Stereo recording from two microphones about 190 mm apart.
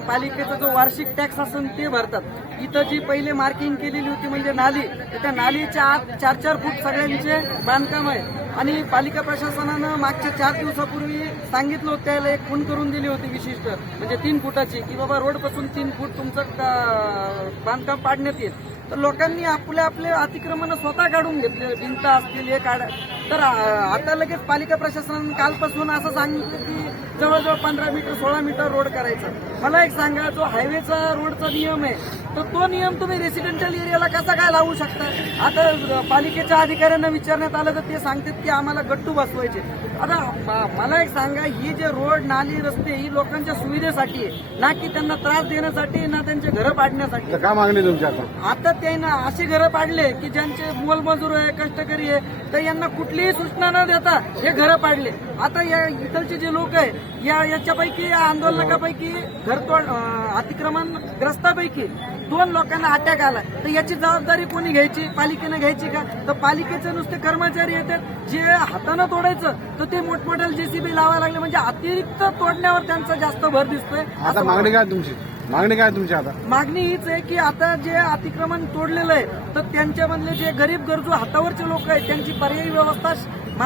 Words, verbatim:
पालिकेचा जो वार्षिक टॅक्स असेल ते भरतात. इथं जी पहिले मार्किंग केलेली होती म्हणजे नाली, त्या नालीच्या आत चार चार फूट सगळ्यांचे बांधकाम आहे. आणि पालिका प्रशासनानं मागच्या चार दिवसापूर्वी सांगितलं होतं, त्याला एक खूण करून दिली होती विशिष्ट म्हणजे तीन फुटाची की बाबा रोडपासून तीन फूट तुमचं बांधकाम पाडण्यात येईल. तर लोकांनी आपले आपले अतिक्रमण स्वतः काढून घेतले, भिंत असतील हे काढ. तर आता लगेच पालिका प्रशासनानं कालपासून असं सांगितलं की जवळजवळ पंधरा मीटर सोळा मीटर रोड करायचा. मला एक सांगा, जो हायवेचा रोडचा नियम आहे तर तो नियम तुम्ही रेसिडेन्शियल एरियाला कसा काय लावू शकता? आता पालिकेच्या अधिकाऱ्यांना विचारण्यात आलं तर ते सांगतात की आम्हाला गट्टू बसवायचे. आता मला एक सांगा, ही जे रोड नाली रस्ते ही लोकांच्या सुविधेसाठी आहे, ना की त्यांना त्रास देण्यासाठी ना त्यांचे घरं पाडण्यासाठी. काय मागणी तुमच्याकडे? आता त्यांना असे घरं पाडले की ज्यांचे मोलमजूर आहे, कष्टकरी आहे, तर यांना कुठलीही सूचना न देता हे घरं पाडले. आता या इथलचे जे लोक आहे या याच्यापैकी या आंदोलकापैकी घरतोड अतिक्रमण ग्रस्तापैकी दोन लोकांना अटॅक आला. तर याची जबाबदारी कोणी घ्यायची? पालिकेनं घ्यायची का? तर पालिकेचे नुसते कर्मचारी येतात, जे हातानं तोडायचं तर ते मोठमोठ्या जेसीबी लावायला लागले. म्हणजे अतिरिक्त तोडण्यावर त्यांचा जास्त भर दिसतोय. आता मागणी काय तुमची? मागणी काय तुमची? आता मागणी हीच आहे की आता जे अतिक्रमण तोडलेलं आहे तर त्यांच्यामधले जे गरीब गरजू हातावरचे लोक आहेत त्यांची पर्यायी व्यवस्था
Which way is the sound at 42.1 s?
Centre (ahead or behind).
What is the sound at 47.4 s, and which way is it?
Speech, 20° right (ahead or behind).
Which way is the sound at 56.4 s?
5° right (ahead or behind).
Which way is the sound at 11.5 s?
Centre (ahead or behind).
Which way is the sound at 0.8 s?
5° right (ahead or behind).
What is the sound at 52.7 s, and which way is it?
Speech, 5° right (ahead or behind).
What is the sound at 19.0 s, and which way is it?
A woman's voice, centre (ahead or behind).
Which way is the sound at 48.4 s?
5° right (ahead or behind).